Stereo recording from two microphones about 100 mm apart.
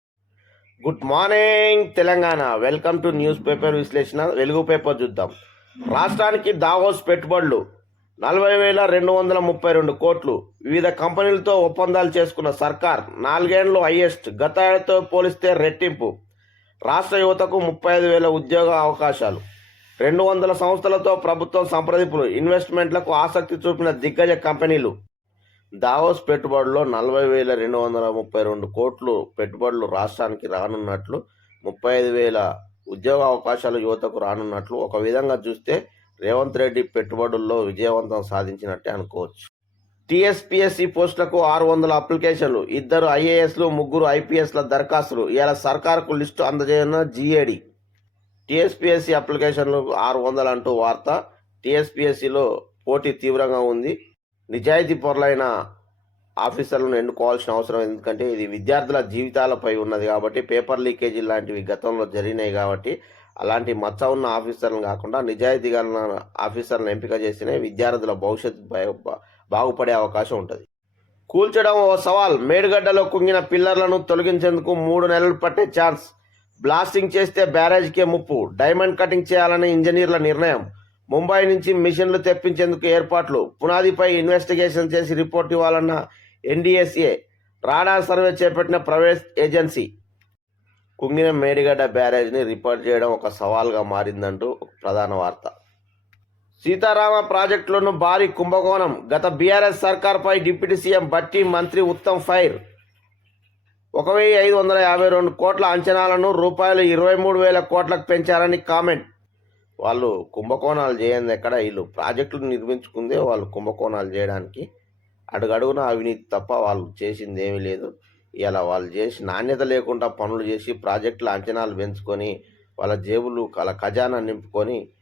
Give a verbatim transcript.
Good morning Telangana. Welcome to news paper విశ్లేషణ. వెలుగు paper చూద్దాం. రాష్ట్రానికి దావోస్ పెట్టుబడులు నలభై వేల రెండు వందల ముప్పై రెండు కోట్లు. వివిధ కంపెనీలతో ఒప్పందాలు చేసుకున్న సర్కార్ నాలుగేళ్లు హైయెస్ట్. గత ఏడాదితో పోలిస్తే రెట్టింపు. రాష్ట్ర యువతకు ముప్పై ఐదు వేల ఉద్యోగ అవకాశాలు. రెండు వందల సంస్థలతో ప్రభుత్వం సంప్రదింపులు. ఇన్వెస్ట్మెంట్లకు ఆసక్తి చూపిన దిగ్గజ కంపెనీలు. దావోస్ పెట్టుబడుల్లో నలభై వేల రెండు వందల ముప్పై రెండు కోట్లు పెట్టుబడులు రాష్ట్రానికి రానున్నట్లు, ముప్పై ఐదు వేల ఉద్యోగ అవకాశాలు యువతకు రానున్నట్లు ఒక విధంగా చూస్తే రేవంత్ రెడ్డి పెట్టుబడుల్లో విజయవంతం సాధించినట్టే అనుకోవచ్చు. టీఎస్పీఎస్సీ పోస్టులకు ఆరు వందల అప్లికేషన్లు. ఇద్దరు ఐఏఎస్లు, ముగ్గురు ఐపీఎస్ల దరఖాస్తులు. ఇవాళ సర్కారుకు లిస్టు అందజేయనున్న జీఏడీ. టీఎస్పీఎస్సీ అప్లికేషన్లు ఆరు వందలు అంటూ వార్త. టీఎస్పీఎస్సీలో పోటీ తీవ్రంగా ఉంది. నిజాయితీ పరులైన ఆఫీసర్లను ఎన్నుకోవాల్సిన అవసరం, ఎందుకంటే ఇది విద్యార్థుల జీవితాలపై ఉన్నది కాబట్టి. పేపర్ లీకేజీ లాంటివి గతంలో జరిగినాయి కాబట్టి అలాంటి మచ్చ ఉన్న ఆఫీసర్లను కాకుండా నిజాయితీ గల ఆఫీసర్లను ఎంపిక చేసిన విద్యార్థుల భవిష్యత్తు బాగుపడే అవకాశం ఉంటుంది. కూల్చడం ఓ సవాల్. మేడిగడ్డలో కుంగిన పిల్లర్లను తొలగించేందుకు మూడు నెలలు పట్టే ఛాన్స్. బ్లాస్టింగ్ చేస్తే బ్యారేజ్కే ముప్పు. డైమండ్ కటింగ్ చేయాలని ఇంజనీర్ల నిర్ణయం. ముంబై నుంచి మిషన్లు తెప్పించేందుకు ఏర్పాట్లు. పునాదిపై ఇన్వెస్టిగేషన్ చేసి రిపోర్ట్ ఇవ్వాలన్న ఎన్డీఎస్ఏ. రాడార్ సర్వే చేపట్టిన ప్రైవేట్ ఏజెన్సీ. కుంగిన మేడిగడ్డ బ్యారేజ్ని రిపోర్ట్ చేయడం ఒక సవాల్గా మారిందంటూ ప్రధాన వార్త. సీతారామ ప్రాజెక్టులను భారీ కుంభకోణం. గత బీఆర్ఎస్ సర్కార్పై డిప్యూటీ సీఎం భట్టి, మంత్రి ఉత్తమ్ ఫైర్. ఒక వెయ్యి ఐదు వందల యాభై రెండు కోట్ల అంచనాలను రూపాయలు ఇరవై మూడు వేల కోట్లకు పెంచారని కామెంట్. వాళ్ళు కుంభకోణాలు చేయండి ఎక్కడ, వీళ్ళు ప్రాజెక్టులు నిర్మించుకుందే వాళ్ళు కుంభకోణాలు చేయడానికి. అడుగడుగున అవినీతి తప్ప వాళ్ళు చేసింది ఏమీ లేదు. ఇలా వాళ్ళు చేసి నాణ్యత లేకుండా పనులు చేసి ప్రాజెక్టుల అంచనాలు పెంచుకొని వాళ్ళ జేబులు వాళ్ళ ఖజానా నింపుకొని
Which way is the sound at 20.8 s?
45° left (ahead or behind).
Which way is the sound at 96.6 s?
50° left (ahead or behind).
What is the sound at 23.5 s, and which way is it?
Speech, 40° left (ahead or behind).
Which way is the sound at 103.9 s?
35° left (ahead or behind).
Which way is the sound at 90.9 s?
45° left (ahead or behind).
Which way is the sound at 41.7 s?
45° left (ahead or behind).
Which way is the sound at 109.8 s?
50° left (ahead or behind).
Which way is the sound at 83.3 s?
35° left (ahead or behind).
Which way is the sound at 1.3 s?
55° left (ahead or behind).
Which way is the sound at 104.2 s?
35° left (ahead or behind).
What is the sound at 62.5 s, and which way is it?
A man's voice, 40° left (ahead or behind).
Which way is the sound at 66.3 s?
40° left (ahead or behind).